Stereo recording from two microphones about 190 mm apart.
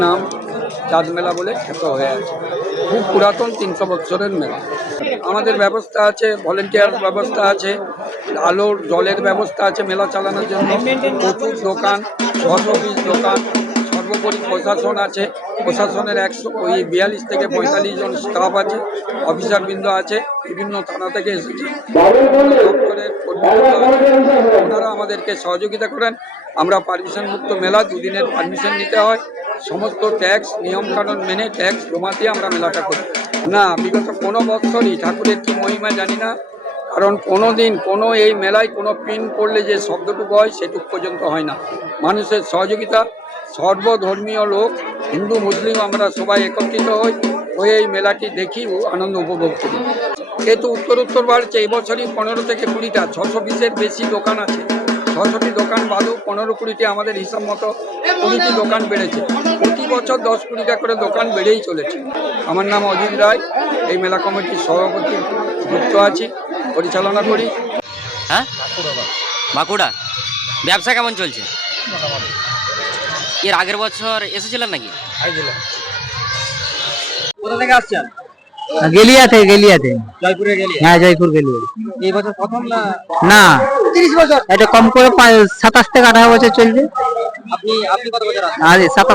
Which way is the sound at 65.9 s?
5° left (ahead or behind).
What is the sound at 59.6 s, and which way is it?
Speech, 15° left (ahead or behind).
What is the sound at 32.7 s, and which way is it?
Speech, 25° left (ahead or behind).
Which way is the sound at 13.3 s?
25° left (ahead or behind).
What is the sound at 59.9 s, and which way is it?
Speech, 5° left (ahead or behind).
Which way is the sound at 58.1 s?
30° right (ahead or behind).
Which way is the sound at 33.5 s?
5° left (ahead or behind).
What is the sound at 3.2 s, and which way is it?
A man's voice, 5° left (ahead or behind).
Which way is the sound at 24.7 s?
5° left (ahead or behind).